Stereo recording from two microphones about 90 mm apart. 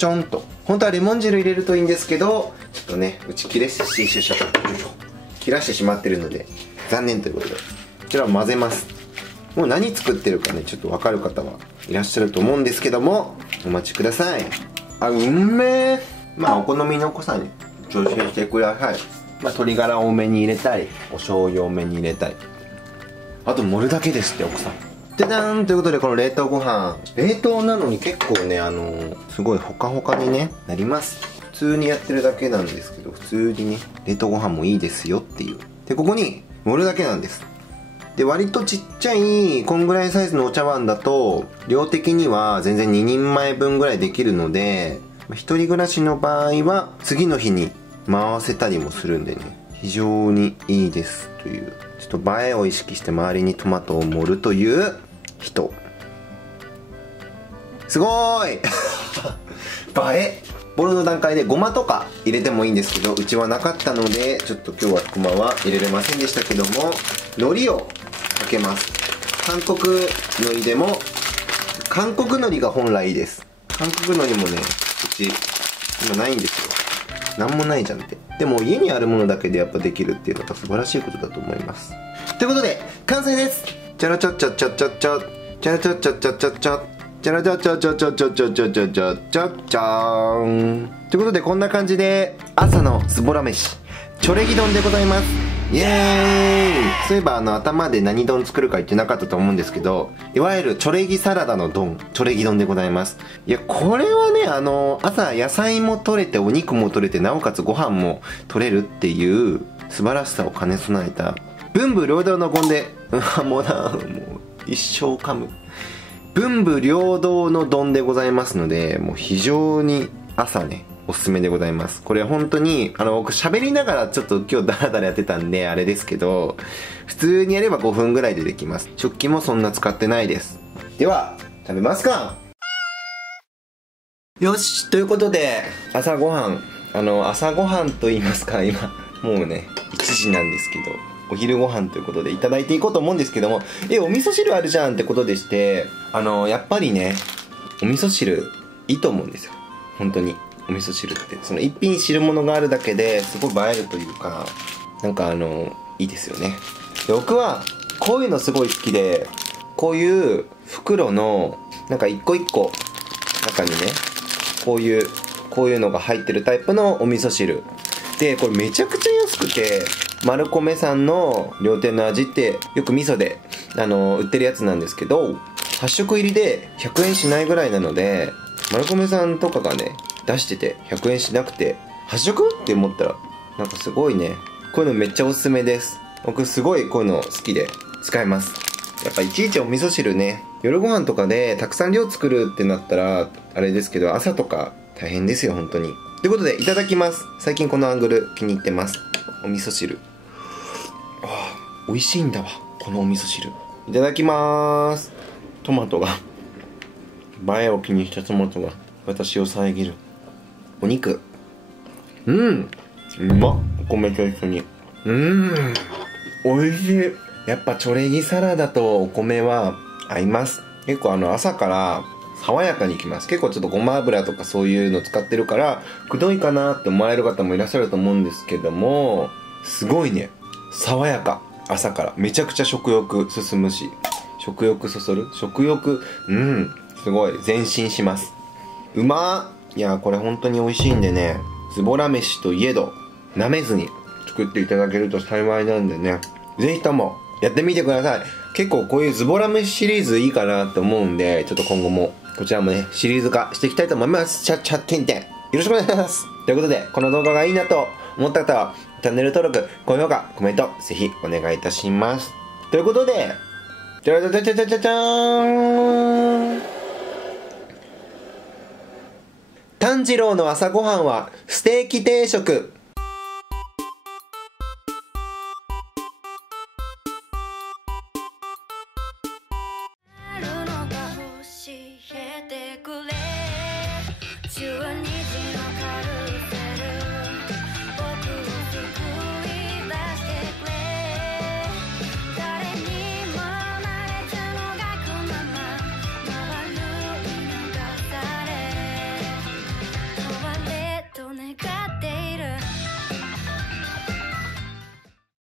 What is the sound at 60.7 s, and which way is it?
Speech, 20° left (ahead or behind).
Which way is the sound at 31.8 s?
20° left (ahead or behind).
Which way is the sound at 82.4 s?
15° left (ahead or behind).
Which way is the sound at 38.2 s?
35° left (ahead or behind).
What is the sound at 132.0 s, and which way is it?
Speech, 40° left (ahead or behind).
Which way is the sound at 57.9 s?
25° left (ahead or behind).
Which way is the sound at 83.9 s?
10° left (ahead or behind).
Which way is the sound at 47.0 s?
30° left (ahead or behind).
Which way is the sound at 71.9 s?
40° left (ahead or behind).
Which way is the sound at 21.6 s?
5° right (ahead or behind).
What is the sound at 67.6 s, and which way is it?
Crumpling, 25° left (ahead or behind).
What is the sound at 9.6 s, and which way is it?
Speech, 20° left (ahead or behind).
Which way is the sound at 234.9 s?
10° right (ahead or behind).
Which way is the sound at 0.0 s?
Centre (ahead or behind).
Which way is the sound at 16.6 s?
35° left (ahead or behind).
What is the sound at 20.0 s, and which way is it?
Speech, 10° right (ahead or behind).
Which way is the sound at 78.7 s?
35° left (ahead or behind).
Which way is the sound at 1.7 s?
25° left (ahead or behind).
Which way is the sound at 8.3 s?
25° left (ahead or behind).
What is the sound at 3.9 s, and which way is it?
Speech, 35° left (ahead or behind).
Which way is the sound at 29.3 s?
10° left (ahead or behind).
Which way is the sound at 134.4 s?
Centre (ahead or behind).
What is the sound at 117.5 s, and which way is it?
Speech, 10° right (ahead or behind).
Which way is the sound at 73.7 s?
20° left (ahead or behind).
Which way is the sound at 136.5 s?
10° right (ahead or behind).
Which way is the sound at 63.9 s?
45° left (ahead or behind).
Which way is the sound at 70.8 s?
20° left (ahead or behind).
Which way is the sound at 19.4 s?
20° right (ahead or behind).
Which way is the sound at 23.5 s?
5° right (ahead or behind).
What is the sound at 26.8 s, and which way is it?
Speech, 30° left (ahead or behind).